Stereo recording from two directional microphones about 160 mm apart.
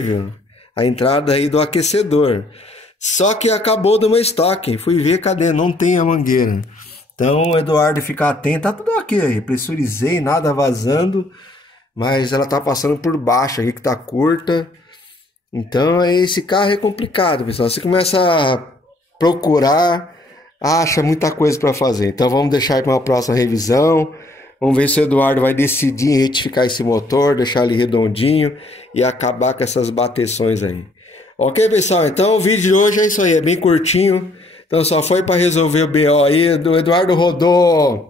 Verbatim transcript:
a entrada aí do aquecedor. Só que acabou do meu estoque. Fui ver, cadê? Não tem a mangueira. Então, Eduardo, ficar atento. Tá tudo ok. Pressurizei, nada vazando. Mas ela tá passando por baixo aí, que tá curta. Então, esse carro é complicado, pessoal. Você começa a procurar, acha muita coisa para fazer. Então, vamos deixar para uma próxima revisão. Vamos ver se o Eduardo vai decidir em retificar esse motor, deixar ele redondinho e acabar com essas bateções aí. Ok, pessoal? Então, o vídeo de hoje é isso aí. É bem curtinho. Então, só foi para resolver o B O aí. O Eduardo rodou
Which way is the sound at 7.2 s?
45° left (ahead or behind).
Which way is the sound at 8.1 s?
10° left (ahead or behind).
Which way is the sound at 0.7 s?
35° left (ahead or behind).